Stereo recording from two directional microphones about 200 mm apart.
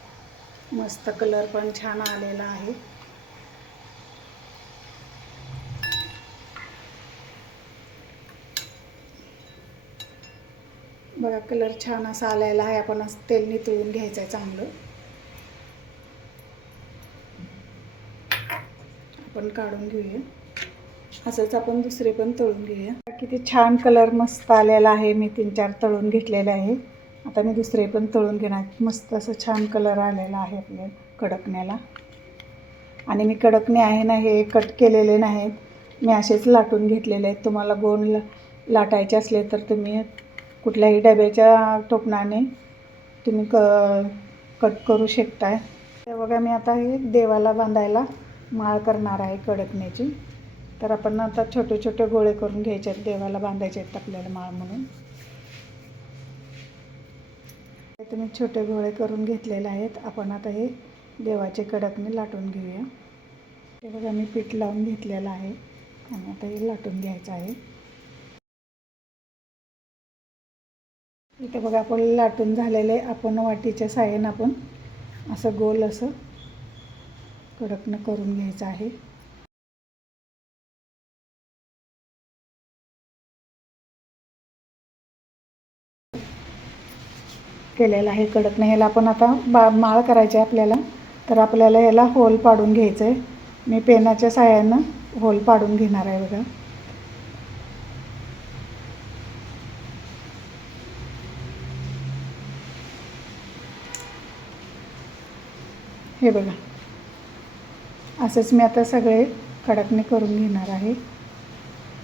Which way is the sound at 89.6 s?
10° right (ahead or behind).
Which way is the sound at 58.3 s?
20° right (ahead or behind).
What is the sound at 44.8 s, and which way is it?
A woman's voice, 15° right (ahead or behind).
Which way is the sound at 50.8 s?
5° left (ahead or behind).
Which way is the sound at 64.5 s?
10° right (ahead or behind).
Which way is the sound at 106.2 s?
10° right (ahead or behind).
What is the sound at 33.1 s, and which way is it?
A woman's voice, 10° right (ahead or behind).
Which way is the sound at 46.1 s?
10° left (ahead or behind).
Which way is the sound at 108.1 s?
10° right (ahead or behind).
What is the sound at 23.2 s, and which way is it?
A woman's voice, 10° right (ahead or behind).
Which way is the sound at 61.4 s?
20° right (ahead or behind).